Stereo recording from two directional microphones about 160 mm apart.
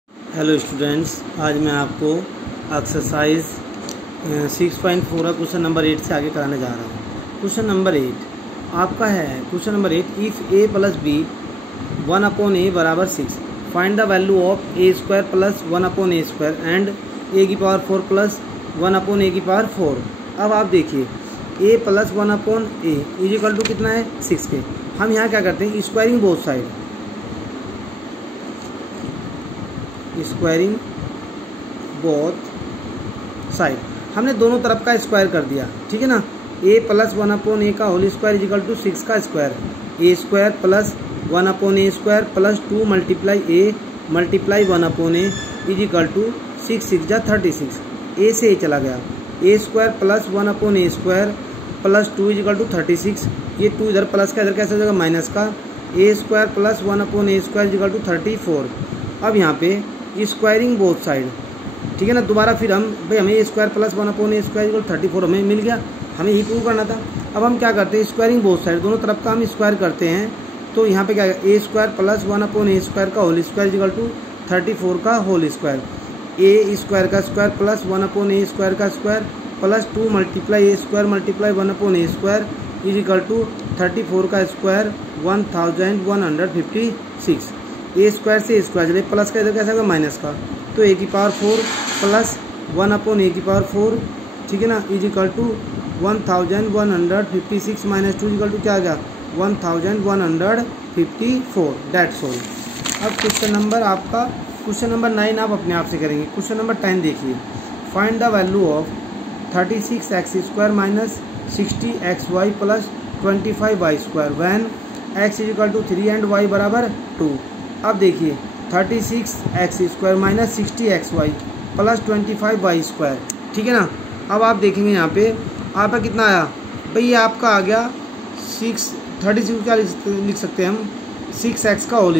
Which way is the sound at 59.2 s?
15° right (ahead or behind).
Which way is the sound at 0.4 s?
10° right (ahead or behind).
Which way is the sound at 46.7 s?
15° right (ahead or behind).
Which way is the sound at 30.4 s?
15° right (ahead or behind).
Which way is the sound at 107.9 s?
15° right (ahead or behind).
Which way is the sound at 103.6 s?
15° right (ahead or behind).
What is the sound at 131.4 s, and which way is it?
Speech, 10° right (ahead or behind).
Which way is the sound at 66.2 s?
15° right (ahead or behind).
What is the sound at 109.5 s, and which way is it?
Speech, 10° right (ahead or behind).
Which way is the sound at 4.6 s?
10° right (ahead or behind).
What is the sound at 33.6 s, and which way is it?
Speech, 15° right (ahead or behind).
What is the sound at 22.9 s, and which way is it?
Speech, 15° right (ahead or behind).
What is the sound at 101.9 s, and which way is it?
Speech, 20° right (ahead or behind).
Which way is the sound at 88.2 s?
15° right (ahead or behind).